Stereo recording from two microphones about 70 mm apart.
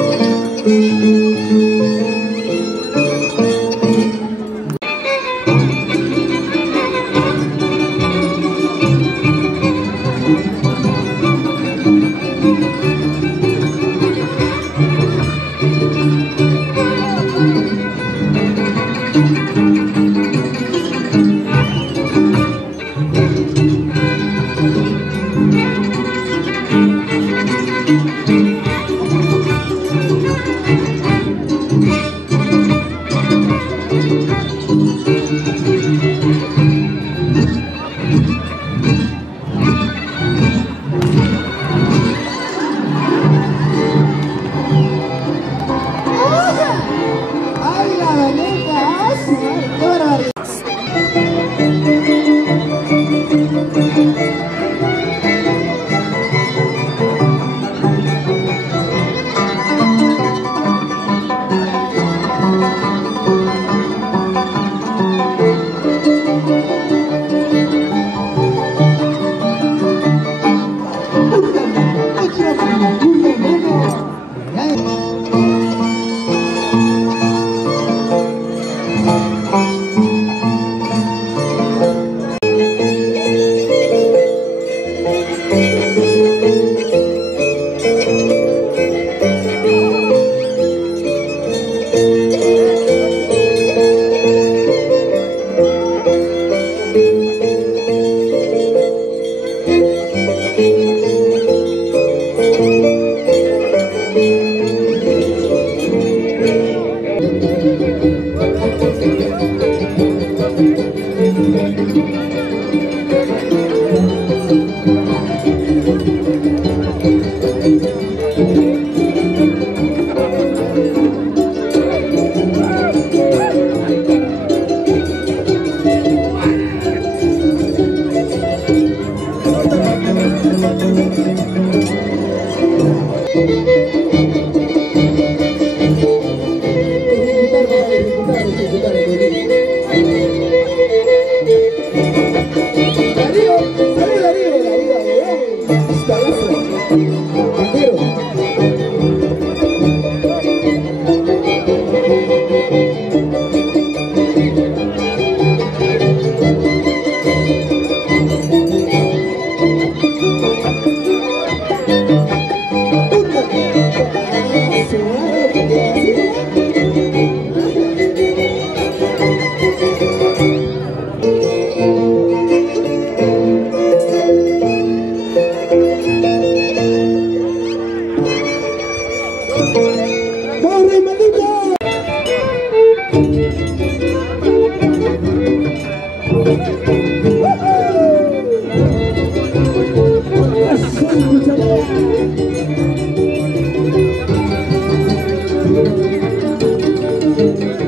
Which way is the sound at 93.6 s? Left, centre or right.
Left.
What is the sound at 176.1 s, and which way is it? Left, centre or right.
Music, left.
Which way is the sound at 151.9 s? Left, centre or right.
Left.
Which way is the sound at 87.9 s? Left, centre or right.
Left.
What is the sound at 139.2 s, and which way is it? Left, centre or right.
Music, left.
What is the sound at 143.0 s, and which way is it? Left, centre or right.
Music, centre.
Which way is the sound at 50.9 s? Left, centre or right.
Left.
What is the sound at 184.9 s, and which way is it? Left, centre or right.
Music, centre.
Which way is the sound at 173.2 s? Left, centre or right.
Left.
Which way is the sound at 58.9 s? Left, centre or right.
Left.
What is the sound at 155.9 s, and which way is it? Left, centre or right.
Music, left.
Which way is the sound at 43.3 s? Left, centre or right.
Left.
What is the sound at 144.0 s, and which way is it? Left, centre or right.
Music, left.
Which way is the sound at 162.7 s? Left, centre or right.
Left.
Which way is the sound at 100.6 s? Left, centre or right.
Left.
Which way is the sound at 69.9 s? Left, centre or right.
Left.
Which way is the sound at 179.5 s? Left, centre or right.
Left.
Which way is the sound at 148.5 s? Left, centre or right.
Left.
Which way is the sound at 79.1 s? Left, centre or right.
Centre.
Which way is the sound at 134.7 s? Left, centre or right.
Left.